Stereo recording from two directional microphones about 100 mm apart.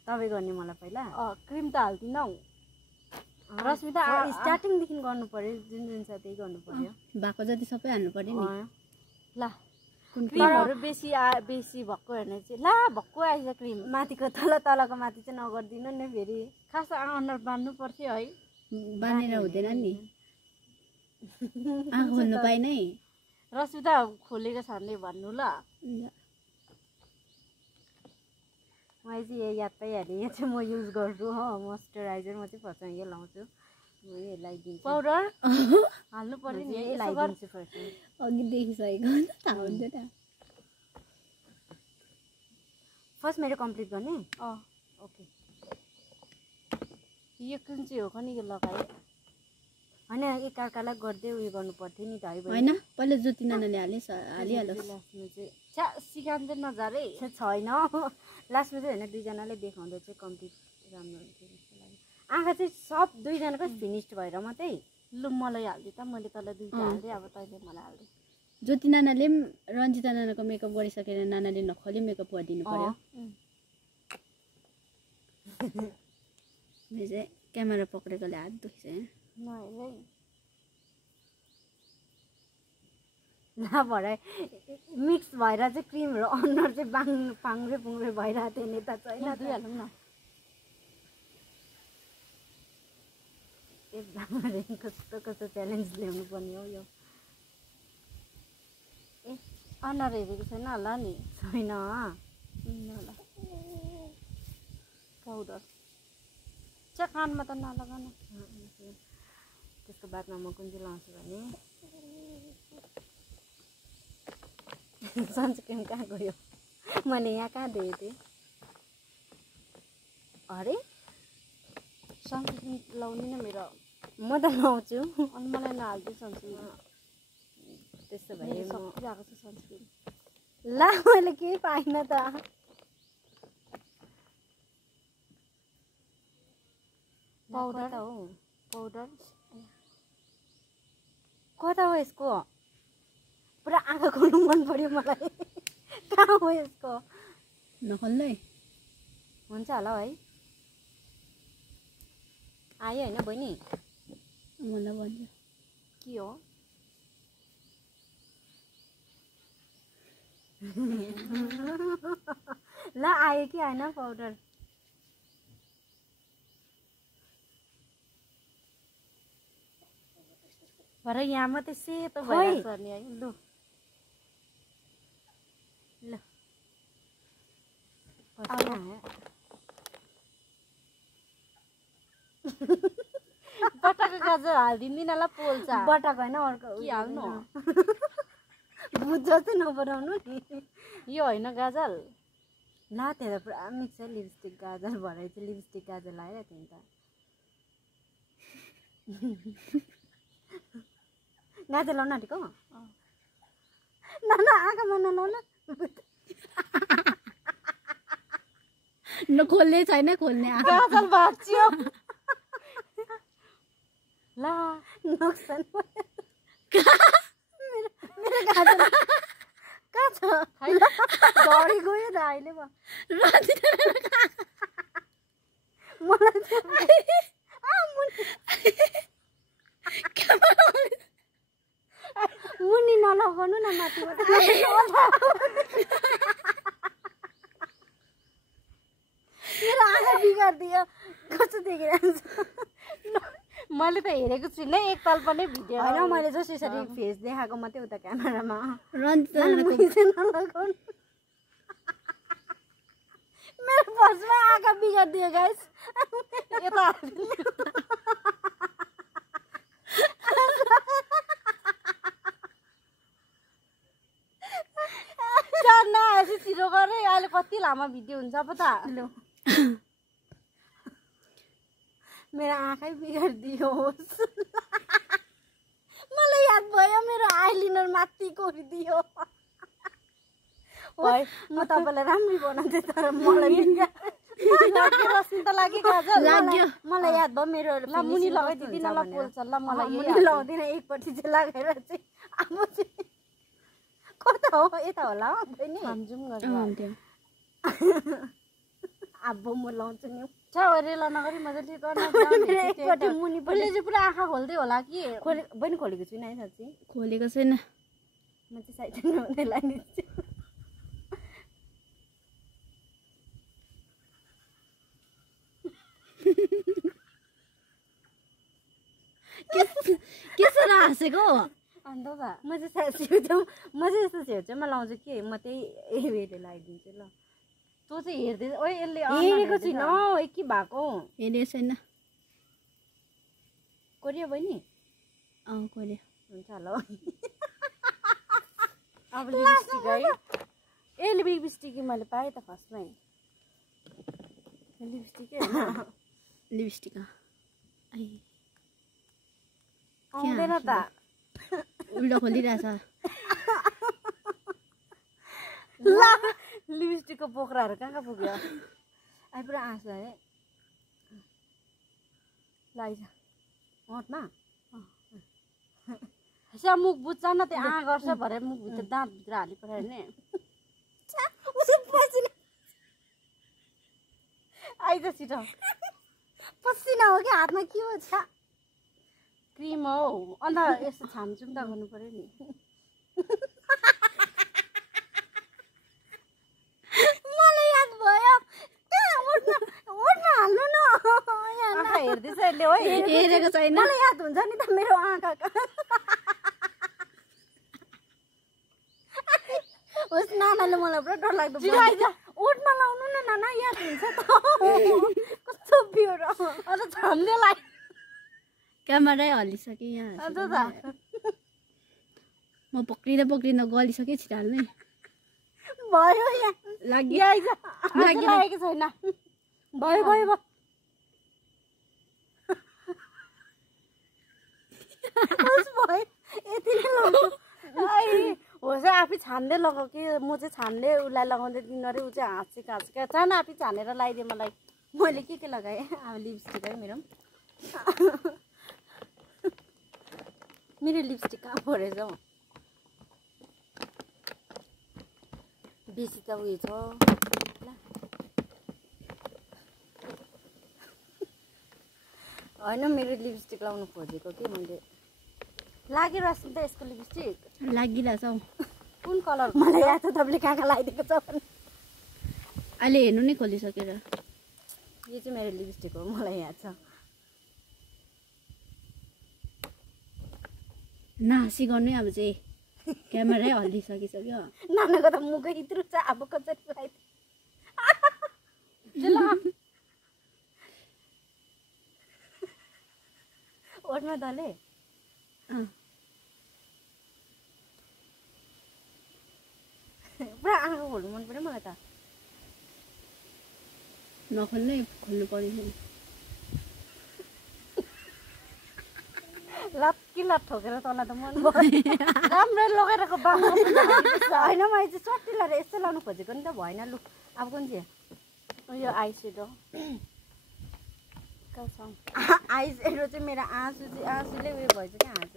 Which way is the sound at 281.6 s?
30° right (ahead or behind).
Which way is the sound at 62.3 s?
25° right (ahead or behind).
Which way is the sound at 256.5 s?
10° left (ahead or behind).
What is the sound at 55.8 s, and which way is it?
Speech, centre (ahead or behind).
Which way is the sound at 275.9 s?
55° right (ahead or behind).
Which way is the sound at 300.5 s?
5° left (ahead or behind).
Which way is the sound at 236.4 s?
15° right (ahead or behind).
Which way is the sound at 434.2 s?
30° left (ahead or behind).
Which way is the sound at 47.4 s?
10° left (ahead or behind).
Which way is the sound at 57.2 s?
25° right (ahead or behind).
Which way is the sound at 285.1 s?
15° left (ahead or behind).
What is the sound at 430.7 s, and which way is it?
Speech, 25° left (ahead or behind).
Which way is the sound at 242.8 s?
5° left (ahead or behind).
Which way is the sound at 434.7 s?
25° right (ahead or behind).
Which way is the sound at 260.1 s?
30° right (ahead or behind).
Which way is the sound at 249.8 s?
20° right (ahead or behind).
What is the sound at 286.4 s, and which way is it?
Speech, 30° right (ahead or behind).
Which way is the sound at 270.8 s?
25° right (ahead or behind).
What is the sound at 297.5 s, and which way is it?
A woman's voice, 25° right (ahead or behind).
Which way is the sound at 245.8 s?
30° right (ahead or behind).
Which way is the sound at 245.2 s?
20° left (ahead or behind).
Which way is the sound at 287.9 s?
10° left (ahead or behind).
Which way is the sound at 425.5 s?
25° right (ahead or behind).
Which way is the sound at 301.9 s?
20° right (ahead or behind).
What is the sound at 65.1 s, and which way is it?
Speech, centre (ahead or behind).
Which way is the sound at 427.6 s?
15° left (ahead or behind).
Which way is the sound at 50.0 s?
25° right (ahead or behind).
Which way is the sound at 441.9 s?
10° left (ahead or behind).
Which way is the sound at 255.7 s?
30° right (ahead or behind).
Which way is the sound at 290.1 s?
20° right (ahead or behind).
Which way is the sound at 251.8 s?
55° right (ahead or behind).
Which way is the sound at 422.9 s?
5° right (ahead or behind).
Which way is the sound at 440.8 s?
30° right (ahead or behind).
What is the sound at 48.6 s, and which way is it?
Speech, 25° left (ahead or behind).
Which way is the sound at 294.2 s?
30° right (ahead or behind).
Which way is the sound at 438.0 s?
30° right (ahead or behind).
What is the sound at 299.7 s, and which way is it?
Speech, 5° right (ahead or behind).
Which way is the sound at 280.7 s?
40° right (ahead or behind).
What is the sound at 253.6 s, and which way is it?
A woman's voice, 30° right (ahead or behind).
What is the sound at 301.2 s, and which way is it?
Speech, 10° right (ahead or behind).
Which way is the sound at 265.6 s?
10° left (ahead or behind).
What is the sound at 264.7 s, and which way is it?
Wail, 30° right (ahead or behind).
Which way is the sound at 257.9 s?
15° right (ahead or behind).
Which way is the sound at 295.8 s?
10° left (ahead or behind).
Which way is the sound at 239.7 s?
35° right (ahead or behind).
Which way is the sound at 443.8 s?
20° right (ahead or behind).